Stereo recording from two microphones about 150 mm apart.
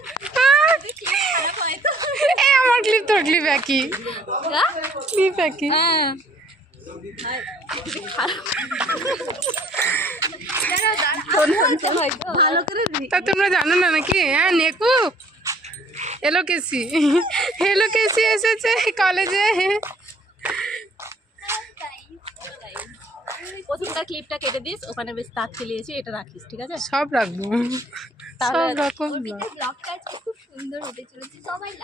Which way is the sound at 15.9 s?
50° right (ahead or behind).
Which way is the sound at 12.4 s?
90° right.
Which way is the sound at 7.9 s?
Centre (ahead or behind).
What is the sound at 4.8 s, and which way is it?
A woman's voice, 10° right (ahead or behind).